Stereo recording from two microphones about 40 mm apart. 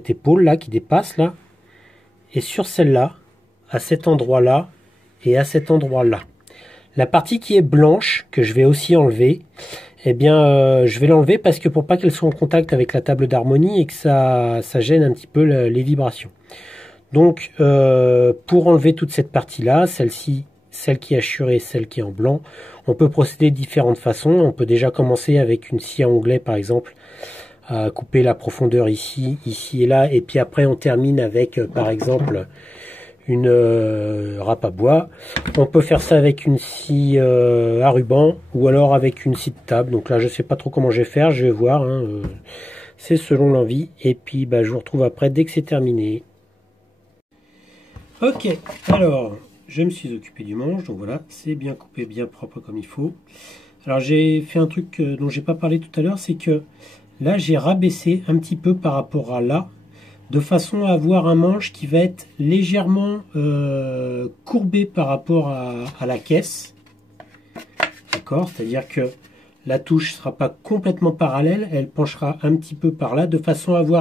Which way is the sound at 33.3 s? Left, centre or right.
Left.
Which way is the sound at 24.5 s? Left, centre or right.
Left.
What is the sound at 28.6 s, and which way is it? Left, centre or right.
Speech, left.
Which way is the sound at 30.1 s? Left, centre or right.
Left.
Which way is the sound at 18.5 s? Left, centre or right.
Left.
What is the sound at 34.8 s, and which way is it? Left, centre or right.
Speech, left.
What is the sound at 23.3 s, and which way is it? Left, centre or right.
Speech, left.